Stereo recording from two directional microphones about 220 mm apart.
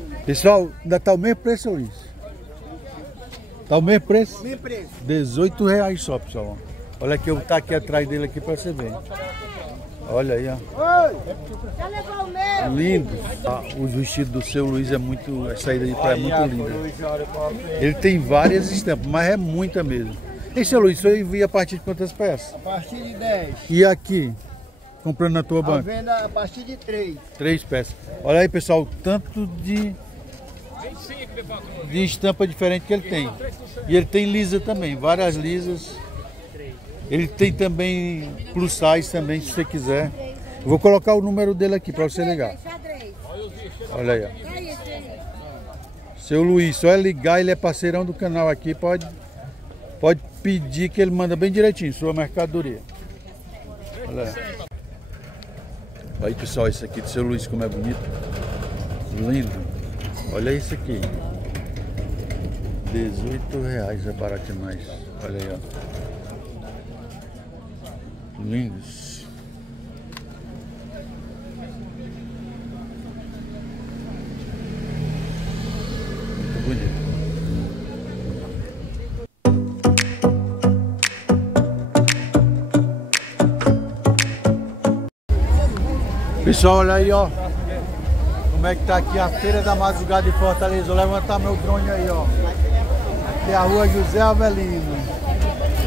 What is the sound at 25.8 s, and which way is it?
Speech, 45° right (ahead or behind).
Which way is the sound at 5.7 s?
10° right (ahead or behind).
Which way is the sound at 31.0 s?
40° left (ahead or behind).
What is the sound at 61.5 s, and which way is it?
Vehicle, 40° right (ahead or behind).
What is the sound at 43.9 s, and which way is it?
Speech, 5° right (ahead or behind).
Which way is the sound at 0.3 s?
5° right (ahead or behind).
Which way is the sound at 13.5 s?
10° right (ahead or behind).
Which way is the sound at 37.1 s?
Centre (ahead or behind).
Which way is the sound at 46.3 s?
5° right (ahead or behind).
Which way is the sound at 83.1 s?
5° left (ahead or behind).